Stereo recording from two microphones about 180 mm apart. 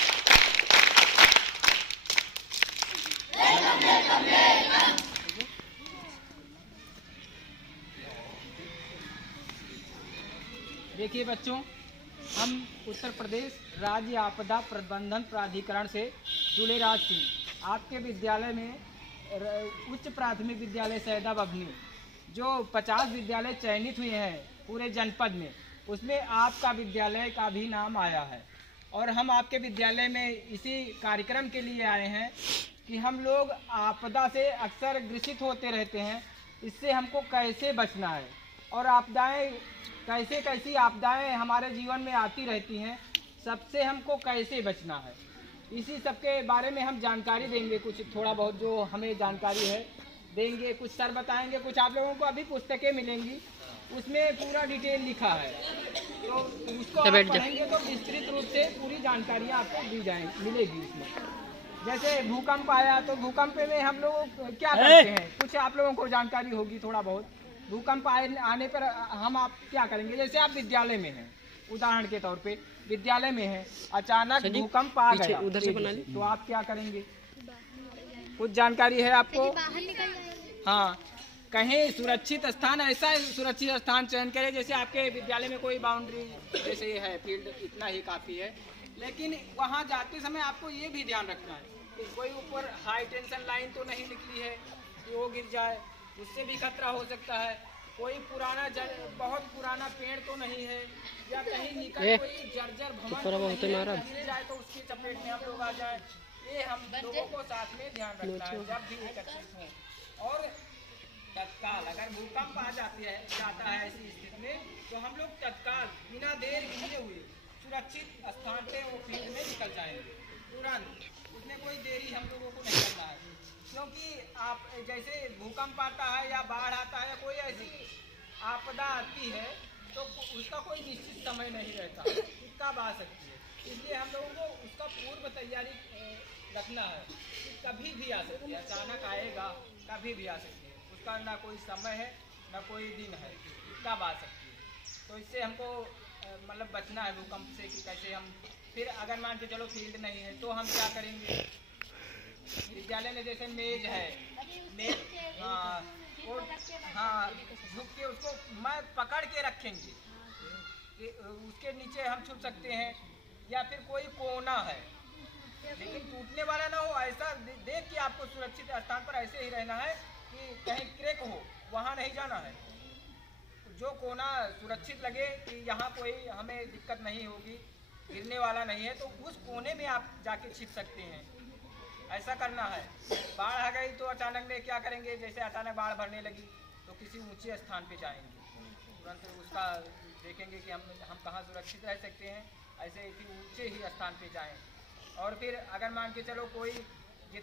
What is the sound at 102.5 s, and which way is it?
Speech, 30° right (ahead or behind).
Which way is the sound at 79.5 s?
50° right (ahead or behind).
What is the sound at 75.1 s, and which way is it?
Speech, 15° right (ahead or behind).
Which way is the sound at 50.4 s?
45° right (ahead or behind).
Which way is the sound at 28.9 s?
40° left (ahead or behind).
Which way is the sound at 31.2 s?
45° left (ahead or behind).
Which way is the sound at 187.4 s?
5° left (ahead or behind).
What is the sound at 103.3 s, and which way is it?
Speech, 25° left (ahead or behind).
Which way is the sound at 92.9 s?
Centre (ahead or behind).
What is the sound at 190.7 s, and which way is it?
A man's voice, 5° left (ahead or behind).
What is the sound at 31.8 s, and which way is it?
Speech, 60° left (ahead or behind).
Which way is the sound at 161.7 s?
Centre (ahead or behind).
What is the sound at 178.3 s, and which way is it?
A man's voice, 5° left (ahead or behind).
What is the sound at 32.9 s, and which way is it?
A man's voice, 50° left (ahead or behind).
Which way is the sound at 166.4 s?
5° left (ahead or behind).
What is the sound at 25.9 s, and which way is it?
Speech, 40° left (ahead or behind).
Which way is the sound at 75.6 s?
35° right (ahead or behind).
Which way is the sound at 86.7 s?
Centre (ahead or behind).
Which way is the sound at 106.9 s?
50° left (ahead or behind).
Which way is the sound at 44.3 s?
25° right (ahead or behind).